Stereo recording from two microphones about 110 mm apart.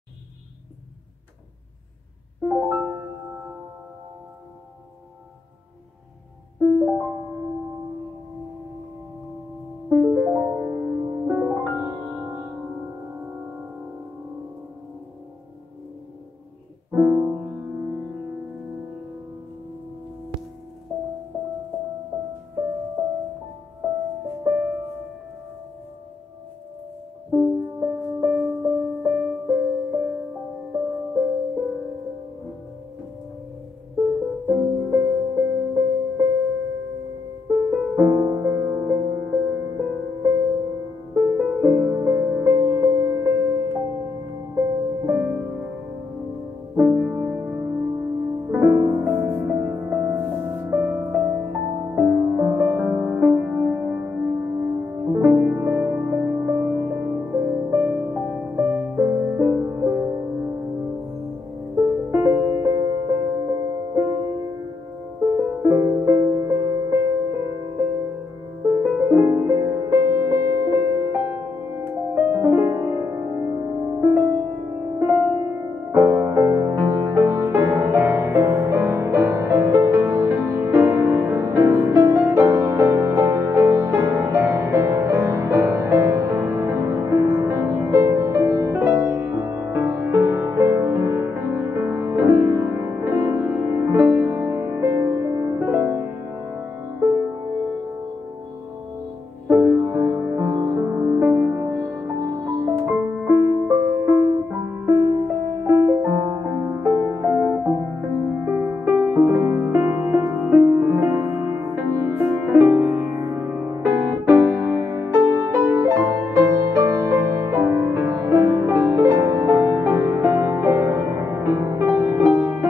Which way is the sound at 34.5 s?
25° right (ahead or behind).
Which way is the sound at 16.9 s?
25° right (ahead or behind).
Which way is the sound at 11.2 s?
10° right (ahead or behind).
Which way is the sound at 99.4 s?
25° right (ahead or behind).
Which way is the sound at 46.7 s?
15° right (ahead or behind).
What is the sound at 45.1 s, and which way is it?
Music, 20° right (ahead or behind).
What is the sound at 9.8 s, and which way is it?
Music, 15° right (ahead or behind).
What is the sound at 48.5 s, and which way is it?
Music, 30° right (ahead or behind).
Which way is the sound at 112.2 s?
15° right (ahead or behind).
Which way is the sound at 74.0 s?
30° right (ahead or behind).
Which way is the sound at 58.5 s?
20° right (ahead or behind).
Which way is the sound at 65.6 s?
30° right (ahead or behind).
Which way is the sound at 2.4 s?
20° right (ahead or behind).